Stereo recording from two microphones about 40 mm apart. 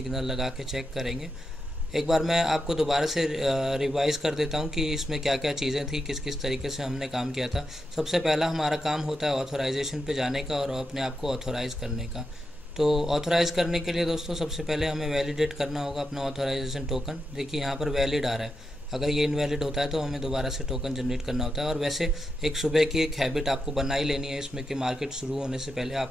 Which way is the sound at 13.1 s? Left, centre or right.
Centre.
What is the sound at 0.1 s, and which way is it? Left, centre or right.
Speech, centre.